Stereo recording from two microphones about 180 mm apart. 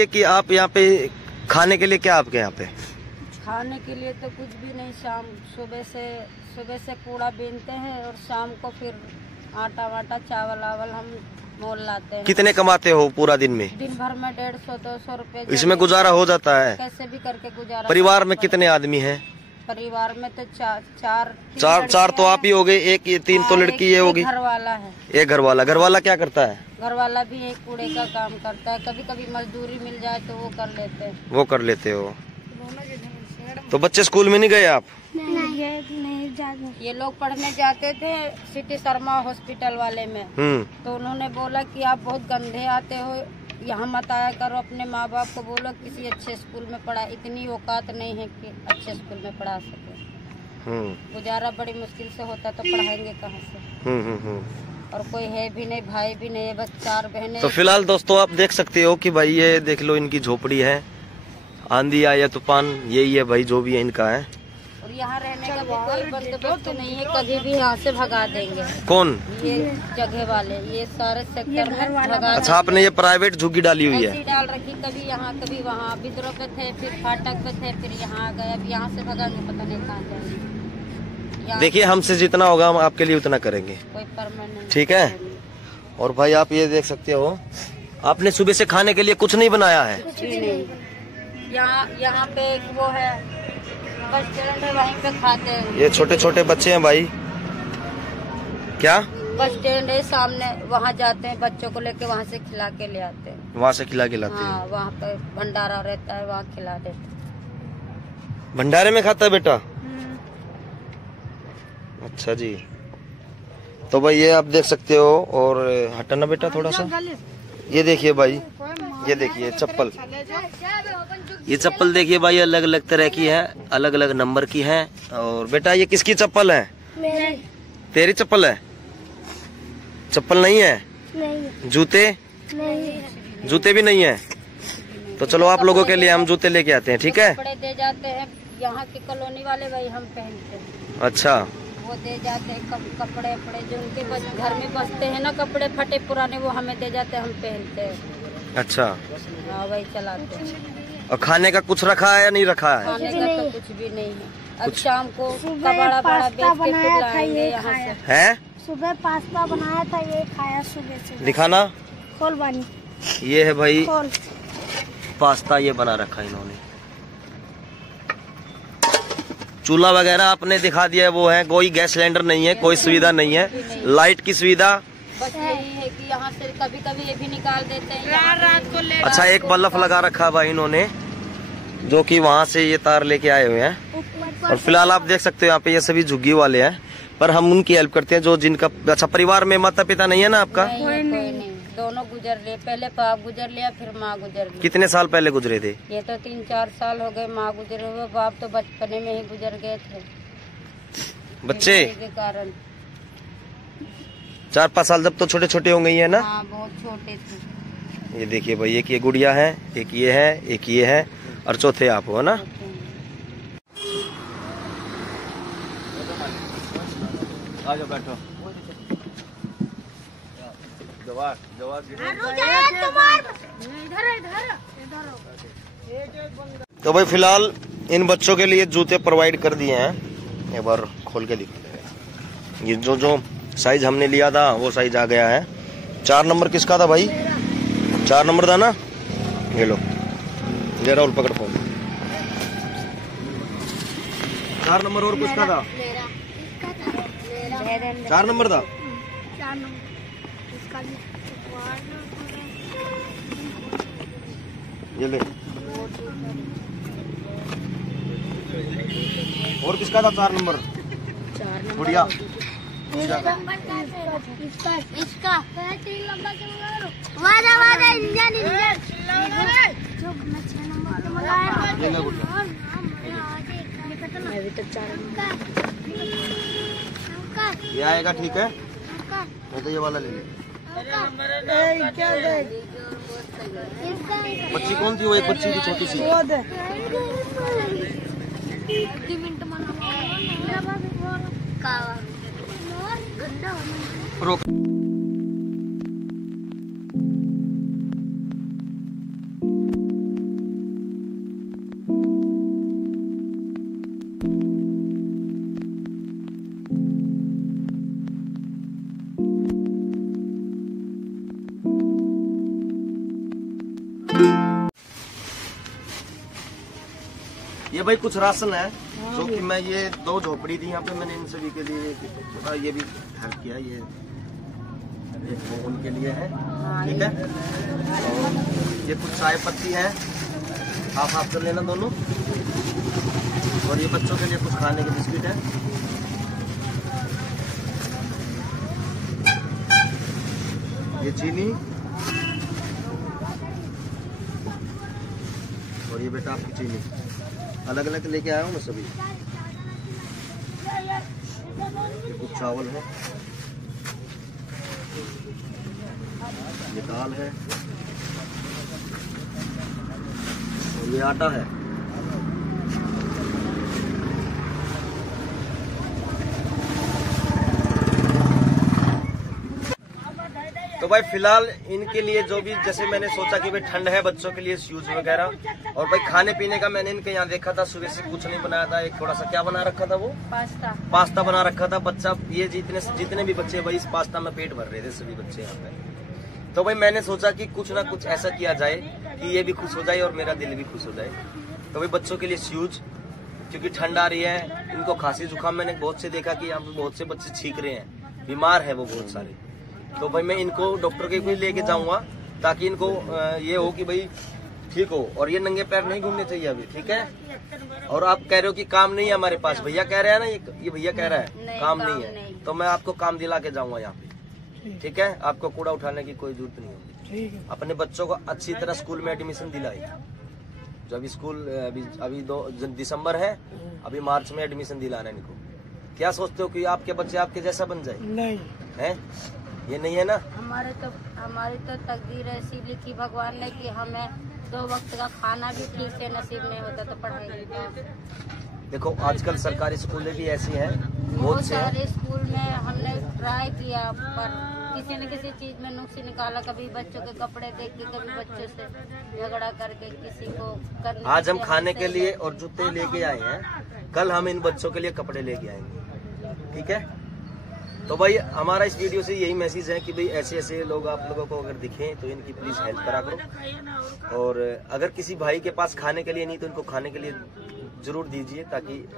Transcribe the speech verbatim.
कि आप यहाँ पे खाने के लिए क्या आपके यहाँ पे? खाने के लिए तो कुछ भी नहीं, शाम सुबह से सुबह से कूड़ा बीनते हैं और शाम को फिर आटा वाटा चावल वावल हम मोल लाते हैं। कितने कमाते हो पूरा दिन में? दिन भर में डेढ़ सौ दो सौ रूपए। इसमें गुजारा हो जाता है? कैसे भी करके गुजारा। परिवार में कितने आदमी हैं? परिवार में तो चार चार चार चार तो आप ही हो गए, एक ये तीन तो लड़की ये होगी। घर वाला है एक घर वाला। घर वाला क्या करता है? घर वाला भी एक कूड़े का काम करता है, कभी कभी मजदूरी मिल जाए तो वो कर लेते हैं। वो कर लेते हो। तो बच्चे स्कूल में नहीं गए आप? नहीं, नहीं जाते। ये लोग पढ़ने जाते थे सिटी शर्मा हॉस्पिटल वाले में, तो उन्होंने बोला कि आप बहुत गंदे आते हो, यहाँ मत आया करो, अपने माँ बाप को बोलो किसी अच्छे स्कूल में पढ़ा। इतनी औकात नहीं है कि अच्छे स्कूल में पढ़ा सके। गुजारा बड़ी मुश्किल से होता, तो पढ़ाएंगे कहाँ से? और कोई है भी नहीं, भाई भी नहीं है, बस चार बहनें। तो फिलहाल दोस्तों आप देख सकते हो कि भाई ये देख लो इनकी झोपड़ी है, आंधी आया तूफान यही है भाई जो भी है इनका है। और यहाँ रहने का भी कोई बंदोबस्त नहीं है, कभी भी यहाँ से भगा देंगे। कौन? ये जगह वाले, ये सारे सेक्टर में भगा। अच्छा, आपने ये प्राइवेट झुग्गी डाली हुई है? डाल रखी, कभी यहाँ कभी वहाँ। बिद्रो पे थे, फिर फाटक पे थे, फिर यहाँ आ गए। अब यहाँ से भगाएंगे पता नहीं कहाँ जाएंगे। देखिए हमसे जितना होगा हम आपके लिए उतना करेंगे, कोई परमानेंट। ठीक है। और भाई आप ये देख सकते हो, आपने सुबह से खाने के लिए कुछ नहीं बनाया है? कुछ भी नहीं। यहाँ यहाँ पे एक वो है बस स्टैंड है, वहीं पे खाते हैं। ये छोटे छोटे बच्चे हैं भाई। क्या? बस स्टैंड है सामने, वहाँ जाते हैं, बच्चों को लेके वहाँ से खिला के ले आते हैं। वहाँ से खिला के लाते हैं? हाँ, वहाँ पे भंडारा रहता है, वहाँ खिला देते हैं। भंडारे में खाता है बेटा? अच्छा जी। तो भाई ये आप देख सकते हो। और हटाना बेटा थोड़ा सा। ये देखिए भाई, ये देखिए चप्पल, ये चप्पल देखिए भाई अलग अलग तरह की है, अलग अलग नंबर की है। और बेटा ये किसकी चप्पल है? मेरी। तेरी चप्पल है? चप्पल नहीं है? नहीं। जूते? नहीं। जूते भी नहीं है? तो चलो आप लोगों के लिए हम जूते लेके आते हैं। ठीक है। कपड़े दे जाते हैं यहाँ की कॉलोनी वाले, वही हम पहनते हैं। अच्छा, वो दे जाते हैं कपड़े वपड़े जो उनके घर में बचते हैं ना, कपड़े फटे पुराने, वो हमें दे जाते हैं, हम पहनते हैं। अच्छा, हाँ वही चलाते हैं। और खाने का कुछ रखा है या नहीं रखा है? खाने का तो कुछ भी नहीं है। अब शाम को कबाड़ा बड़ा बेच के फिर लाएंगे यहाँ से। है? सुबह पास्ता बनाया था, ये खाया सुबह से। दिखाना। खोल बानी। ये है भाई पास्ता, ये बना रखा इन्होंने। चूल्हा वगैरह आपने दिखा दिया है, वो है। कोई गैस सिलेंडर नहीं है, कोई सुविधा नहीं है, लाइट की सुविधा बस यही है कि यहाँ से कभी कभी ये भी निकाल देते हैं यार रात को ले। अच्छा, एक बल्ब लगा रखा है भाई इन्होंने, जो कि वहाँ से ये तार लेके आए हुए हैं। और फिलहाल आप देख सकते हो यहाँ पे ये सभी झुग्गी वाले हैं, पर हम उनकी हेल्प करते हैं जो जिनका। अच्छा, परिवार में माता पिता नहीं है ना आपका? नहीं, कोई नहीं, दोनों गुजर ले। पहले बाप गुजर लिया, फिर माँ गुजर ली। कितने साल पहले गुजरे थे? ये तो तीन चार साल हो गए माँ गुजरे हुए, बाप तो बचपने में ही गुजर गए थे बच्चे के कारण। चार पाँच साल जब तो छोटे छोटे हो गई है ना? हाँ, बहुत छोटे थे। ये देखिए भाई, एक ये गुड़िया है, एक ये है, एक ये है, और चौथे आप हो ना? आ जाओ बैठो। जवाब जवाब तो भाई फिलहाल इन बच्चों के लिए जूते प्रोवाइड कर दिए हैं। एक बार खोल के दिखा देगा। ये जो जो साइज हमने लिया था वो साइज आ गया है। चार नंबर किसका था भाई? चार नंबर था ना? ये लो, ले राहुल पकड़ फोन। चार नंबर और किसका था? चार नंबर था। ये ले। और किसका था चार नंबर? चार नंबर बढ़िया। इसका इसका तीन नंबर वादा वादा इंजन इंजन जो मैं छह नंबर के मंगाया मैं अभी तक चार नंबर ये आएगा ठीक है। मैं तो ये वाला ले लिया। क्या देख बच्ची कौन थी वो? एक बच्ची थी छोटी सी। रोक ये भाई कुछ राशन है जो कि मैं ये दो झोपड़ी थी यहाँ पे मैंने इन सभी के लिए थोड़ा ये भी हेल्प किया। ये वो उनके लिए है ठीक है। और ये कुछ चाय पत्ती है हाफ हाफ कर लेना दोनों। और ये बच्चों के लिए कुछ खाने के बिस्किट है। ये चीनी और ये बेटा आपकी चीनी अलग अलग लेके आया हूँ मैं सभी। ये कुछ चावल है, ये दाल है और ये आटा है। तो भाई फिलहाल इनके लिए जो भी जैसे मैंने सोचा कि भाई ठंड है बच्चों के लिए शूज वगैरह। और भाई खाने पीने का मैंने इनके यहाँ देखा था सुबह से कुछ नहीं बनाया था। एक थोड़ा सा क्या बना रखा था वो पास्ता पास्ता बना रखा था। बच्चा ये जितने जितने भी बच्चे भाई इस पास्ता में पेट भर रहे थे सभी बच्चे यहाँ पे। तो भाई मैंने सोचा कि कुछ ना कुछ ऐसा किया जाए कि ये भी खुश हो जाए और मेरा दिल भी खुश हो जाए। तो भाई बच्चों के लिए शूज क्योंकि ठंड आ रही है इनको खांसी जुकाम मैंने बहुत से देखा कि यहाँ पे बहुत से बच्चे छींक रहे हैं बीमार है वो बहुत सारे। तो भाई मैं इनको डॉक्टर के भी लेके जाऊंगा ताकि इनको ये हो कि भाई ठीक हो। और ये नंगे पैर नहीं घूमने चाहिए अभी ठीक है। और आप कह रहे हो कि काम नहीं है हमारे पास, भैया कह रहे हैं ना ये ये भैया कह रहा है नहीं, काम, काम नहीं है नहीं। तो मैं आपको काम दिला के जाऊंगा यहाँ पे ठीक है। आपको कूड़ा उठाने की कोई जरूरत नहीं होगी। अपने बच्चों को अच्छी तरह स्कूल में एडमिशन दिलाई। जब स्कूल अभी अभी दो दिसंबर है अभी मार्च में एडमिशन दिलाना है इनको। क्या सोचते हो कि आपके बच्चे आपके जैसा बन जाए? नहीं है ये नहीं है ना। हमारे तो हमारी तो तकदीर ऐसी लिखी भगवान ने कि हमें दो वक्त का खाना भी ठीक से नसीब नहीं होता तो पढ़ाई। देखो आजकल सरकारी स्कूलें भी ऐसी हैं बहुत सारे स्कूल में हमने ट्राई किया पर किसी न किसी चीज में नुक्स निकाला। कभी बच्चों के कपड़े देख के कभी बच्चों से झगड़ा करके किसी को करने। आज हम खाने के लिए और जूते लेके आए हैं, कल हम इन बच्चों के लिए कपड़े लेके आएंगे ठीक है। तो भाई हमारा इस वीडियो से यही मैसेज है कि भाई ऐसे ऐसे लोग आप लोगों को अगर दिखें तो इनकी प्लीज हेल्प करा करो। और अगर किसी भाई के पास खाने के लिए नहीं तो इनको खाने के लिए जरूर दीजिए ताकि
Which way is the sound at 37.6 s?
45° left (ahead or behind).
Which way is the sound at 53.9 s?
15° left (ahead or behind).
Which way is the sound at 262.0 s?
55° left (ahead or behind).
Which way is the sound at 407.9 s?
Centre (ahead or behind).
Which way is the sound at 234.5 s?
10° left (ahead or behind).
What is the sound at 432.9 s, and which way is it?
Speech, 15° left (ahead or behind).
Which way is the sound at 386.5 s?
Centre (ahead or behind).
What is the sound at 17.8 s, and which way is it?
A man's voice, 20° left (ahead or behind).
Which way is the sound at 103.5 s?
5° right (ahead or behind).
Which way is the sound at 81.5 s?
30° left (ahead or behind).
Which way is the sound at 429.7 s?
Centre (ahead or behind).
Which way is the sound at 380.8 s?
Centre (ahead or behind).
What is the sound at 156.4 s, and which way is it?
Speech, 30° left (ahead or behind).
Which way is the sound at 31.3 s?
15° left (ahead or behind).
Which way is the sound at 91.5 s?
75° left (ahead or behind).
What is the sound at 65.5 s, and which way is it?
Speech, 35° left (ahead or behind).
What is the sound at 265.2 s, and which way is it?
Speech, 30° right (ahead or behind).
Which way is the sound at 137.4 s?
30° left (ahead or behind).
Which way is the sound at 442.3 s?
15° left (ahead or behind).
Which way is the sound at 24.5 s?
20° left (ahead or behind).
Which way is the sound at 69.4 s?
35° left (ahead or behind).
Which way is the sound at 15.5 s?
20° left (ahead or behind).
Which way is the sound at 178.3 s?
50° left (ahead or behind).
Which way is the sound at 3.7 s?
25° left (ahead or behind).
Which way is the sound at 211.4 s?
20° left (ahead or behind).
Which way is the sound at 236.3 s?
20° left (ahead or behind).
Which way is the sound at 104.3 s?
20° left (ahead or behind).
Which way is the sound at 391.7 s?
Centre (ahead or behind).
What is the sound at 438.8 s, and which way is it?
Speech, 5° right (ahead or behind).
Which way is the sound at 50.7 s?
25° left (ahead or behind).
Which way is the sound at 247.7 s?
45° left (ahead or behind).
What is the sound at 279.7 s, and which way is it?
Speech, 20° left (ahead or behind).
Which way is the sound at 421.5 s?
5° right (ahead or behind).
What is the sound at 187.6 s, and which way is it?
A man's voice, 30° left (ahead or behind).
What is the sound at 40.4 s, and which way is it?
Speech, 10° left (ahead or behind).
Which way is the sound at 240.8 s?
35° left (ahead or behind).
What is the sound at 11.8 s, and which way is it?
Speech, 30° left (ahead or behind).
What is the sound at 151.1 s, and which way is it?
Speech, 20° left (ahead or behind).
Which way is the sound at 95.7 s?
10° left (ahead or behind).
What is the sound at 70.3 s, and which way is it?
A man's voice, 35° left (ahead or behind).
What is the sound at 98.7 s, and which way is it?
A man's voice, 10° left (ahead or behind).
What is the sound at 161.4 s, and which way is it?
Speech, 10° left (ahead or behind).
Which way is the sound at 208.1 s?
10° left (ahead or behind).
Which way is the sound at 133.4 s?
10° left (ahead or behind).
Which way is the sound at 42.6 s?
30° left (ahead or behind).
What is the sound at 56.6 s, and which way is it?
Speech, 30° left (ahead or behind).